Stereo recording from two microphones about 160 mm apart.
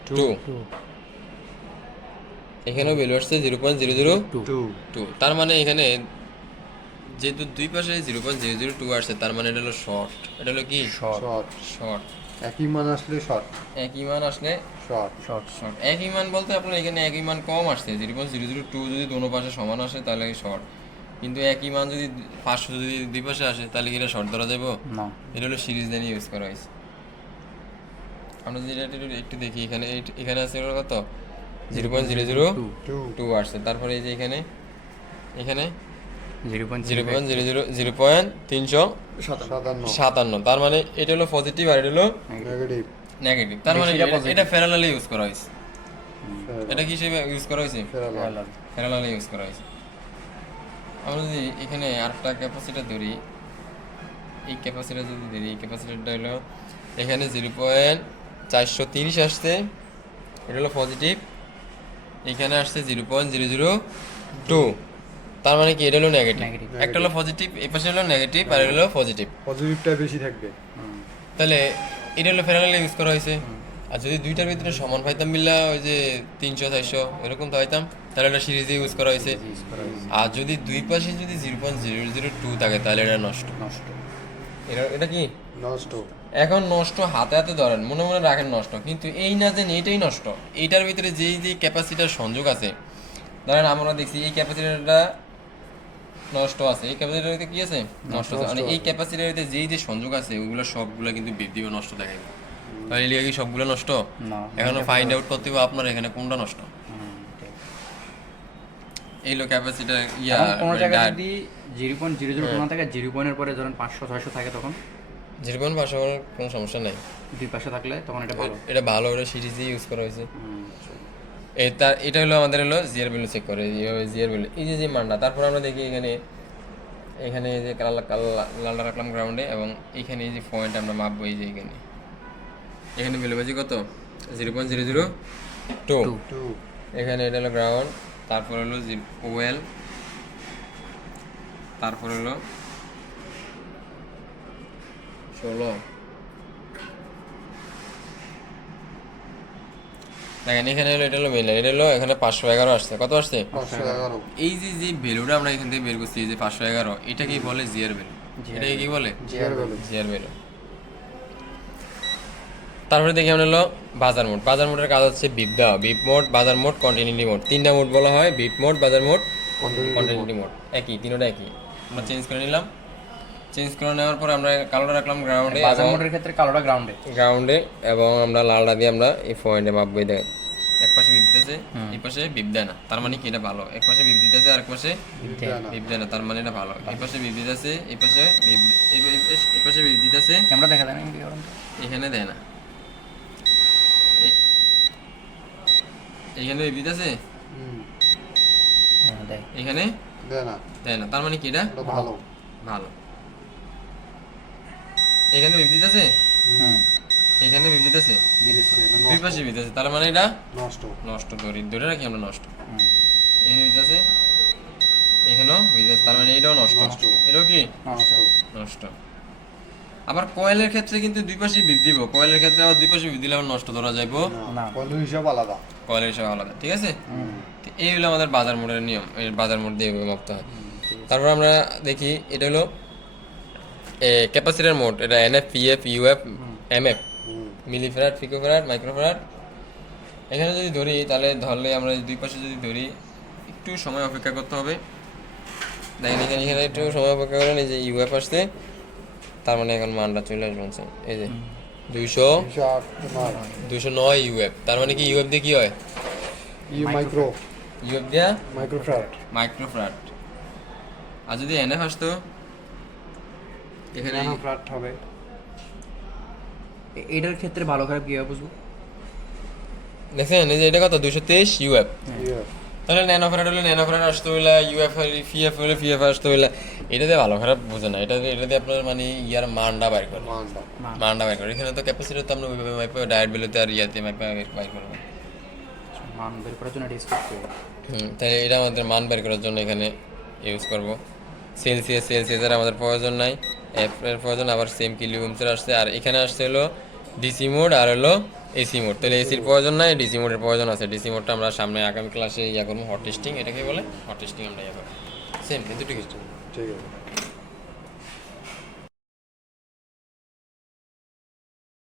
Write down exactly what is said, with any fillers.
Two এখানেও value আসছে zero point zero zero two. তার মানে এখানে যেহেতু দুই পাশে zero point zero zero two আসছে তার মানে এটা হলো শর্ট। এটা হলো কি শর্ট শর্ট একই মান আসলে শর্ট একই মান আসলে শর্ট শর্ট শর্ট একই মান বলতে আপনার এখানে একই মান কম আসছে zero point zero zero two যদি দোনো পাশে সমান আসে তাহলে শর্ট, কিন্তু একই মান যদি পাঁচশো যদি দুই পাশে আসে তাহলে কি এটা শর্ট ধরা যাবে না। এটা হলো সিরিজ লাইন ইউজ করা হয়েছে। আমরা যদি এটা একটু দেখি এখানে এখানে আছে কত zero point zero zero two আসছে, তারপরে এই যে এখানে এখানে zero point zero point zero zero zero point তিনশো সাতান্ন। তার মানে এটা হলো পজিটিভ আর এটা হলো নেগেটিভ নেগেটিভ তার মানে এটা প্যারালালি ইউজ করা হয়েছে। এটা কি হিসেবে ইউজ করা হয়েছে প্যারালালি ইউজ করা হয়েছে। আমরা যদি এখানে আরেকটা ক্যাপাসিটর ধরি, এই ক্যাপাসিটর যদি ধরি এই ক্যাপাসিটরটা হলো এখানে জিরো পয়েন্ট চারশো তিরিশ আসছে, এটা হলো পজিটিভ, এখানে আসছে zero point zero zero two, তার মানে কি এটা হলো নেগেটিভ। একটা হলো পজিটিভ এই পাশে হলো নেগেটিভ আর এটা হলো পজিটিভ, পজিটিভটা বেশি থাকবে, তাহলে এটা হলো প্যারালালি ইউজ করা হয়েছে। আর যদি দুইটার ভিতরে সমান পাইতাম মিল্লা ওই যে তিনশো চারশো এরকম তো পাইতাম তাহলে এটা সিরিজ দিয়ে ইউজ করা হয়েছে। আর যদি দুই পাশে যদি zero point zero zero two থাকে তাহলে এটা নষ্ট নষ্ট এটা এটা কি নষ্ট। এখন নষ্ট হাতে হাতে ধরেন মনে মনে রাখেন নষ্ট, কিন্তু এই না যে এটাই নষ্ট, এইটার ভিতরে যেই যে ক্যাপাসিটার সংযোগ আছে ধরেন আমরা দেখছি এই ক্যাপাসিটারটা নষ্ট আছে, এই ক্যাপাসিটার ভিতরে কি আছে নষ্ট আছে, মানে এই ক্যাপাসিটার ভিতরে যেই যে সংযোগ আছে ওইগুলো সবগুলো কিন্তু বৃদ্ধি বা নষ্ট দেখাবে। তাহলে এলিয়া কি সবগুলো নষ্ট? এখন ফাইন্ড আউট করতে হবে আপনার এখানে কোনটা নষ্ট। এই লো ক্যাপাসিটার ইয়া কোন জায়গা যদি জিরো পয়েন্ট জিরো জিরো কোন থেকে জিরো পয়েন্টের পরে যখন পাঁচশো ছয়শো থাকে তখন জিরো পয়েন্ট পাঁচশো কোনো সমস্যা নাই, দুই পাশে থাকলে তখন এটা ভালো, এটা ভালো করে সিরিজ দিয়ে ইউজ করা হয়েছে। এটা এটা হলো আমাদের হলো জিআর ভ্যালু চেক করে জিআর ভ্যালু এই যে যে মানটা। তারপর আমরা দেখি এখানে এখানে যে কালার লালটা রাখলাম গ্রাউন্ডে এবং এখানে এই যে পয়েন্ট আমরা মাপবো এই যে এখানে এখানে ভ্যালু বাজি কত zero point zero zero two, এখানে এটা হলো গ্রাউন্ড, তারপর হলো ওয়েল, তারপর হলো ষোলো, দেখেন এখানে হলো এটা হলো মেইন লাইন, এটা হলো এখানে পাঁচশো এগারো আসছে, কত আসছে এই যে যে ভ্যালুটা আমরা এখান থেকে বের করছি এই যে পাঁচশো এগারো এটাকেই বলে জিআর ভ্যালু, এটাকে কি বলে জিআর ভ্যালু জিআর ভ্যালু। তারপরে দেখি আমরা হলো বাজার মোড। বাজার মোডের কাজ হচ্ছে বিপ দেওয়া, বিপ মোড, বাজার মোড, কন্টিনিউটি মোড। তিনটা মোড বলা হয়, বিপ মোড, বাজার মোড, কন্টিনিউটি মোড। একই, তিনটা একই। আমরা চেঞ্জ করে নিলাম। চেঞ্জ করে নেওয়ার পর আমরা কালোটা রাখলাম গ্রাউন্ডে, বাজার মোডের ক্ষেত্রে কালোটা গ্রাউন্ডে গ্রাউন্ডে এবং আমরা লালটা দিয়ে আমরা এই পয়েন্টে মাপবো। দেয় এক পাশে বিপ দিতেছে, এই পাশে বিপ দেয় না, তার মানে কি এটা ভালো। এক পাশে বিপ দিতেছে, আরেক পাশে বিপ দেয় না, তার মানে এটা ভালো। এই পাশে বিপ দিতেছে, এই পাশে বিপ এই পাশে বিপ দিতেছে, ক্যামেরা দেখা যায় না, এখানে দেয় না, এখানে বিপ দিতেছে, এখানে দেয় না দেয় না, তার মানে কি এটা ভালো ভালো। এখানে বিপ দিতেছে, এখানে বিপ দিতেছে, দুই পাশে বিপ দিতেছে, তার মানে এটা নষ্ট নষ্ট ধরি ধরে রাখি আমরা নষ্ট। এখানে বিপ দিতেছে, এখানেও বিপ দিতেছে, তার মানে এটাও নষ্ট, এটাও কি নষ্ট নষ্ট। আবার কয়েলের ক্ষেত্রে কিন্তু দুই পাশে বিপ দিব, কয়েলের ক্ষেত্রে আবার দুই পাশে বিপ দিলে আবার নষ্ট ধরা যাইবো না, কয়েলের হিসাব আলাদা, কয়েলের হিসাব আলাদা, ঠিক আছে। এই হলো আমাদের বাজার মোডের নিয়ম, এই বাজার মোড দিয়ে মাপতে হয়। তারপর আমরা দেখি এটা হলো ক্যাপাসিটর মোড। এটা NF, PF, UF, MF, মিলিফেরাড, পিকোফেরাড, microfarad. এখানে যদি ধরি তাহলে ধরলে আমরা দুই পাশে যদি ধরি একটু সময় অপেক্ষা করতে হবে। দেখেন এখানে এখানে একটু সময় অপেক্ষা করেন, এই যে ইউএফ আসছে, তার মানে এখন মানটা চলে আসবে, এই যে দুইশো দুইশো নয় ইউএফ, তার মানে কি ইউএফ দিয়ে কি হয়, ইউ মাইক্রো, ইউএফ দিয়া মাইক্রোফ্যারাড, মাইক্রোফ্যারাড। আর যদি এনএফ আসতো এখানে ন্যানোফ্যারাড হবে। এটার ক্ষেত্রে ভালো খারাপ কি হবে বুঝবো? দেখেন এই যে এটা কত দুইশো তেইশ ইউএফ, তাহলে ন্যানোফ্যারাড হলে ন্যানোফ্যারাড আসতো, হইলা ইউএফ পিএফ হলে পিএফ আসতো, হইলা এটাতে ভালো খারাপ বোঝে না, এটা এটাতে আপনার মানে ইয়ার মানটা বাইর করে, মানটা বাইর করে। এখানে তো ক্যাপাসিটর তো আমরা ওইভাবে মাইপে ডায়েট বেলুতে আর ইয়াতে মাইপে বাইর করবো, মান বের করার জন্য ডিসকাস করব। হুম, তাহলে এটা আমাদের মান বের করার জন্য এখানে ইউজ করব। সেলসিয়াস, সেলসিয়াসের আমাদের প্রয়োজন নাই, এফ এর প্রয়োজন, আবার সেম কিলো ওহমসের আসছে। আর এখানে আসছে হলো ডিসি মোড আর হলো এসি মোড, তাহলে এসির প্রয়োজন নাই, ডিসি মোডের প্রয়োজন আছে। ডিসি মোডটা আমরা সামনে আগামী ক্লাসে ইয়া করবো, হট টেস্টিং, এটাকে বলে হট টেস্টিং আমরা ইয়া করবো। সেম কিন্তু ঠিক আছে, ঠিক আছে।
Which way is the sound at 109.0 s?
50° left (ahead or behind).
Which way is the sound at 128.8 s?
45° left (ahead or behind).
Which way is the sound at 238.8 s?
60° left (ahead or behind).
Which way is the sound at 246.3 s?
45° left (ahead or behind).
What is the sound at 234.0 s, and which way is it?
Speech, 45° left (ahead or behind).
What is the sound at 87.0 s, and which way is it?
A man's voice, 60° left (ahead or behind).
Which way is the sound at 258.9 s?
5° right (ahead or behind).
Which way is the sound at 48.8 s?
50° left (ahead or behind).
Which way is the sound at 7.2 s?
45° left (ahead or behind).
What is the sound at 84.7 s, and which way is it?
Speech, 85° left.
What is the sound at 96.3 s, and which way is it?
A man's voice, 75° left (ahead or behind).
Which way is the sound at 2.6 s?
70° left (ahead or behind).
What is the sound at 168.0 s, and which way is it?
Speech, 90° left.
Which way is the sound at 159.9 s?
65° left (ahead or behind).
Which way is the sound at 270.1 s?
50° left (ahead or behind).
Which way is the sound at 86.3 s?
90° left.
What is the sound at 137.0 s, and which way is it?
Speech, 90° left.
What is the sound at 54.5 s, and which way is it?
Speech, 65° left (ahead or behind).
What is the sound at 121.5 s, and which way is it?
Speech, 50° left (ahead or behind).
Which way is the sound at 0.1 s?
80° left.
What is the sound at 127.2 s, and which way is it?
Speech, 90° left.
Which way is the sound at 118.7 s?
60° left (ahead or behind).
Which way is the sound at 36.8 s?
55° left (ahead or behind).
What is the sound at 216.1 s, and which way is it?
Speech, 30° left (ahead or behind).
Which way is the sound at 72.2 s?
50° left (ahead or behind).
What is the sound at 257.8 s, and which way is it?
Speech, 90° left.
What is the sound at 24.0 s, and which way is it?
A man's voice, 50° left (ahead or behind).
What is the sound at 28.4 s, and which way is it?
A man's voice, 75° left (ahead or behind).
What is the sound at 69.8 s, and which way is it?
Speech, 5° left (ahead or behind).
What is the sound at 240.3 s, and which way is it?
A man's voice, 70° left (ahead or behind).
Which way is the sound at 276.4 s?
70° left (ahead or behind).